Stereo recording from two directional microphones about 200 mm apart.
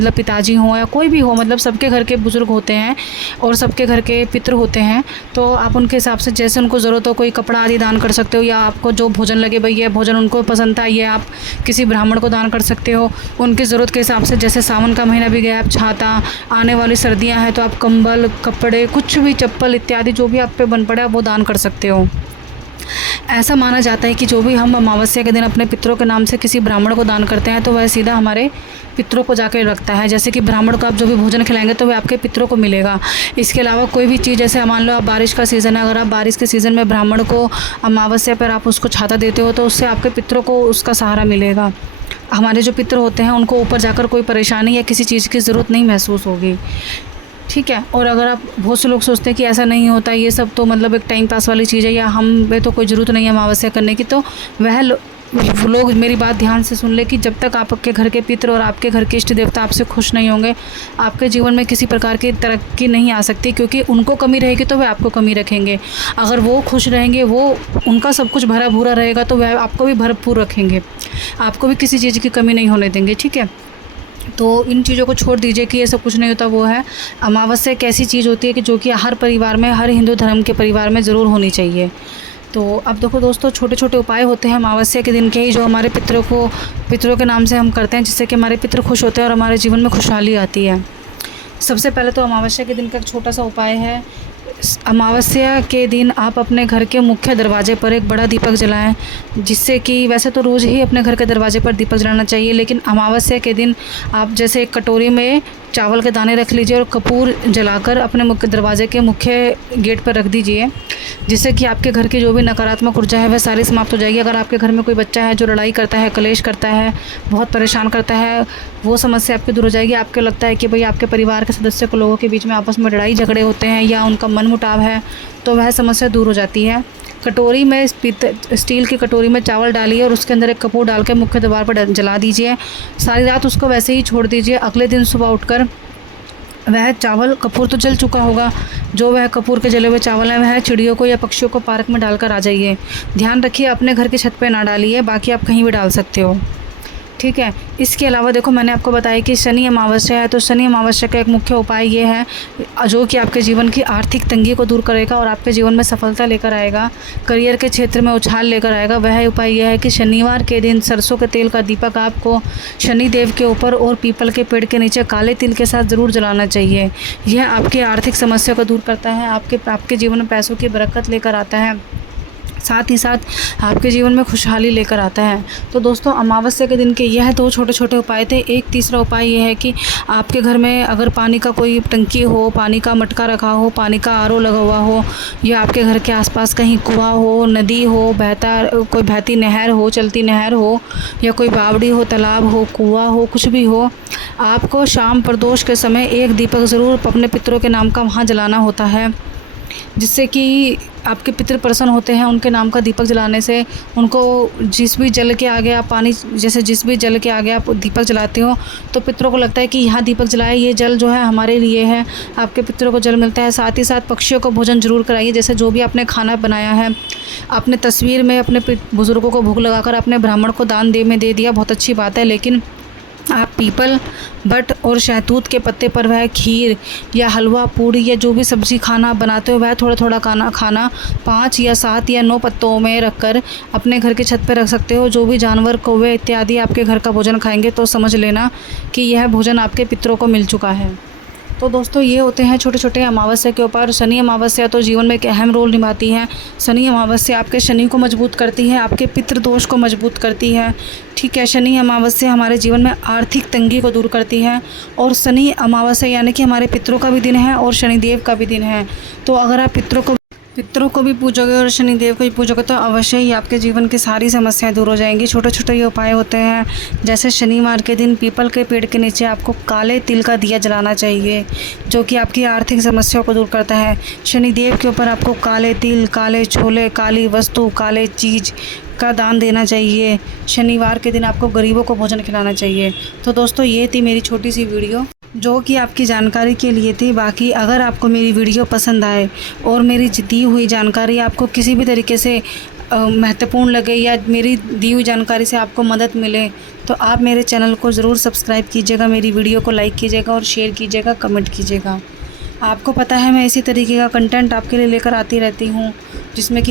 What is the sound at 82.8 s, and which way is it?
Speech, 45° right (ahead or behind).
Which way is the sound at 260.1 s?
45° right (ahead or behind).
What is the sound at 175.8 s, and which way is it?
A woman's voice, 15° right (ahead or behind).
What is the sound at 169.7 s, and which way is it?
A woman's voice, 50° right (ahead or behind).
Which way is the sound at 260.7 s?
50° right (ahead or behind).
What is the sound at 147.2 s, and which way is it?
Speech, 50° right (ahead or behind).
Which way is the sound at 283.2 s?
40° right (ahead or behind).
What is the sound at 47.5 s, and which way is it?
Speech, 55° right (ahead or behind).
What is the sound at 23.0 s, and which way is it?
Speech, 55° right (ahead or behind).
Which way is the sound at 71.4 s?
55° right (ahead or behind).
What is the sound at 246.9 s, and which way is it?
Speech, 45° right (ahead or behind).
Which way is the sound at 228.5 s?
50° right (ahead or behind).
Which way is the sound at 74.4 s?
40° right (ahead or behind).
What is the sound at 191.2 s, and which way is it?
Speech, 50° right (ahead or behind).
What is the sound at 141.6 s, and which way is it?
Speech, 50° right (ahead or behind).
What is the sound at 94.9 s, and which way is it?
Speech, 50° right (ahead or behind).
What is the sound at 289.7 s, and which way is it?
Speech, 45° right (ahead or behind).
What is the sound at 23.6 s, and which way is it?
Speech, 55° right (ahead or behind).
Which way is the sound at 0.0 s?
55° right (ahead or behind).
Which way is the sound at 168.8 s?
30° right (ahead or behind).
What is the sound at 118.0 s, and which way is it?
Speech, 50° right (ahead or behind).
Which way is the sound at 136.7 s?
50° right (ahead or behind).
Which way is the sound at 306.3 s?
35° right (ahead or behind).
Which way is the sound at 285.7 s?
50° right (ahead or behind).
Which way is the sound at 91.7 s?
55° right (ahead or behind).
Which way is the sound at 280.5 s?
45° right (ahead or behind).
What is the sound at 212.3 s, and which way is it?
Speech, 45° right (ahead or behind).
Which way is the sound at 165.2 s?
55° right (ahead or behind).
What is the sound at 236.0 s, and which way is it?
Speech, 45° right (ahead or behind).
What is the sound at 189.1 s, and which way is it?
Speech, 55° right (ahead or behind).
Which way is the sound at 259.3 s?
35° right (ahead or behind).